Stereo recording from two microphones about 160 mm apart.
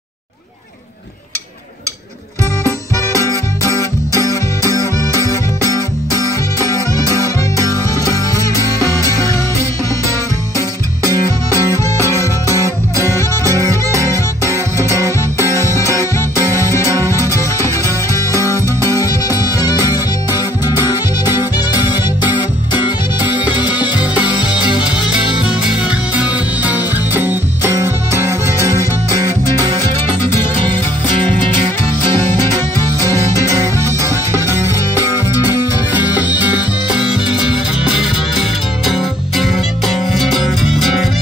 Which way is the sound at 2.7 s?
20° left (ahead or behind).